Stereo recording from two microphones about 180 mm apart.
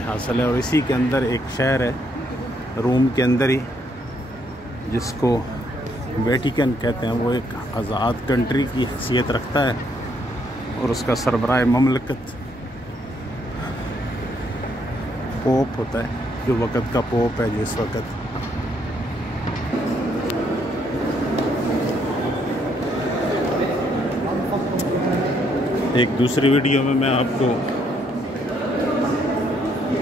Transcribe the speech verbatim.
हासिल है। और इसी के अंदर एक शहर है रोम के अंदर ही जिसको वेटिकन कहते हैं, वो एक आज़ाद कंट्री की हैसियत रखता है और उसका सरबराह ममलकत पोप होता है, जो वक़्त का पोप है जिस वक़्त। एक दूसरी वीडियो में मैं आपको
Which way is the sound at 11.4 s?
15° left (ahead or behind).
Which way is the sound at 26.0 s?
30° left (ahead or behind).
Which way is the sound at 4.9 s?
20° left (ahead or behind).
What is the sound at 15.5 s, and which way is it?
Speech, 20° left (ahead or behind).